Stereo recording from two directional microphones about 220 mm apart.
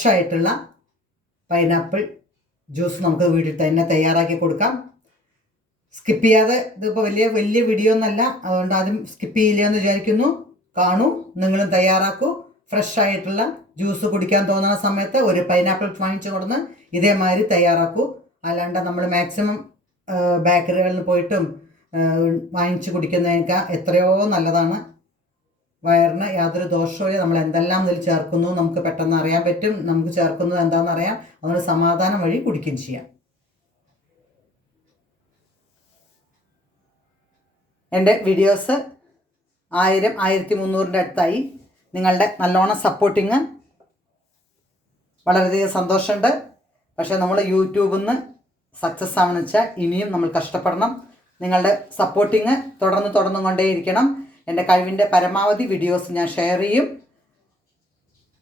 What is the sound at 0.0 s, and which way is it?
Speech, 35° right (ahead or behind).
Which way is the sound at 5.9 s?
35° right (ahead or behind).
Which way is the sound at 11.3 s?
35° right (ahead or behind).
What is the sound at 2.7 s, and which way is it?
Speech, 35° right (ahead or behind).